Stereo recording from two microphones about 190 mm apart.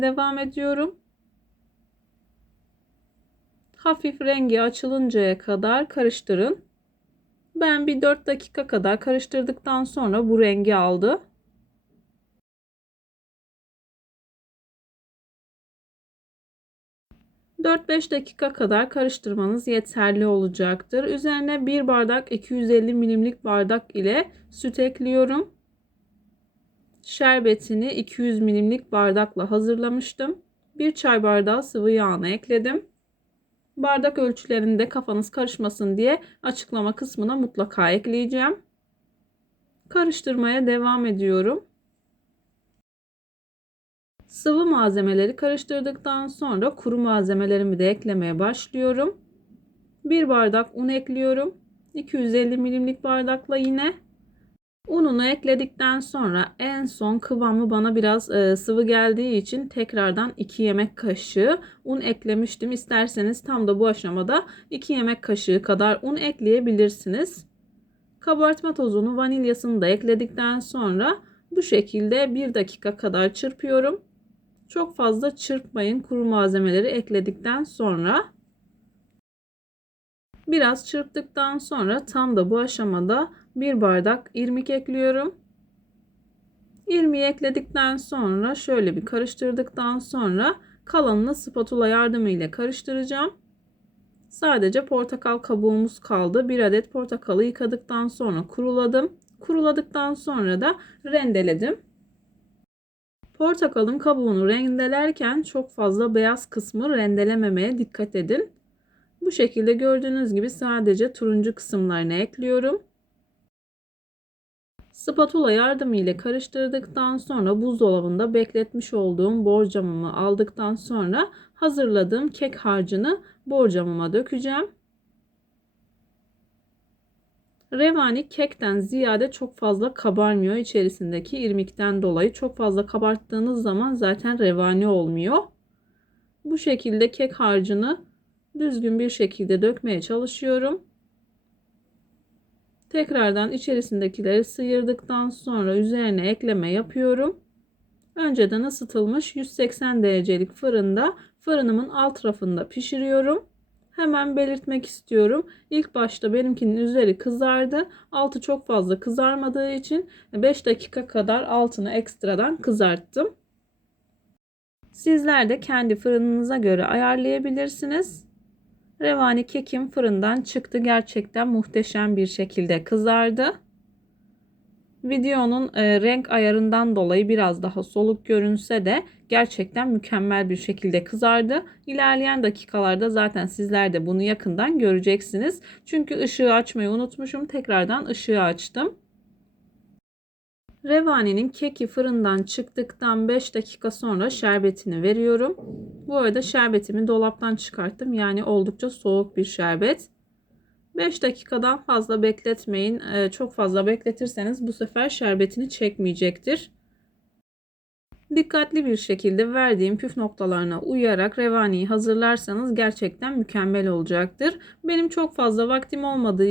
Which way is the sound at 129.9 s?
25° right (ahead or behind).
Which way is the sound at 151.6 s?
25° right (ahead or behind).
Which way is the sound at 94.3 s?
25° right (ahead or behind).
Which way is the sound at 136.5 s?
30° right (ahead or behind).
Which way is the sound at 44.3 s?
25° right (ahead or behind).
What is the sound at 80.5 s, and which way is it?
Speech, 25° right (ahead or behind).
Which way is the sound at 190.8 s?
25° right (ahead or behind).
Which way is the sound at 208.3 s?
25° right (ahead or behind).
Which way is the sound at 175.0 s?
25° right (ahead or behind).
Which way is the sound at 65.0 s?
25° right (ahead or behind).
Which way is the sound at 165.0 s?
25° right (ahead or behind).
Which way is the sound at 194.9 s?
25° right (ahead or behind).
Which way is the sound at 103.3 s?
25° right (ahead or behind).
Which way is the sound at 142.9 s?
25° right (ahead or behind).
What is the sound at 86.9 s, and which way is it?
Speech, 25° right (ahead or behind).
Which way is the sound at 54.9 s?
25° right (ahead or behind).